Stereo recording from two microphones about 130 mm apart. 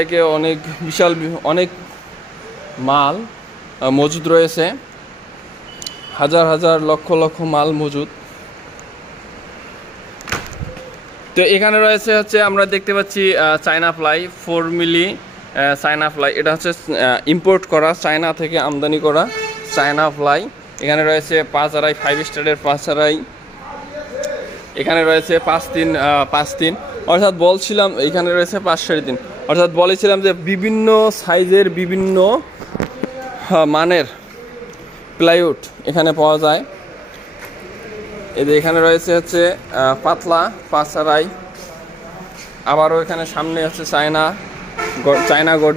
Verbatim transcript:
থেকে অনেক বিশাল অনেক মাল মজুদ রয়েছে, হাজার হাজার লক্ষ লক্ষ মাল মজুদ। তো এখানে রয়েছে হচ্ছে আমরা দেখতে পাচ্ছি চায়না ফ্লাই ফোর মিলি চায়না ফ্লাই, এটা হচ্ছে ইম্পোর্ট করা, চায়না থেকে আমদানি করা চায়না ফ্লাই। এখানে রয়েছে পাঁচ আড়াই ফাইভ স্টারের পাঁচ আড়াই, এখানে রয়েছে পাঁচ তিন পাঁচ তিন অর্থাৎ বলছিলাম এখানে রয়েছে পাঁচ সাড়ে তিন, অর্থাৎ বলেছিলাম যে বিভিন্ন সাইজের বিভিন্ন মানের প্লাইউড এখানে পাওয়া যায়। এই যে এখানে রয়েছে হচ্ছে পাতলা পাঁচ আড়াই, আবারও এখানে সামনে হচ্ছে চায়না চায়না গর্জন।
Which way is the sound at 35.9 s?
35° left (ahead or behind).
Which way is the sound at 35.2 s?
20° left (ahead or behind).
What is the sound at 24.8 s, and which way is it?
A man's voice, 5° right (ahead or behind).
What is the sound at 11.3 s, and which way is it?
A man's voice, 75° left (ahead or behind).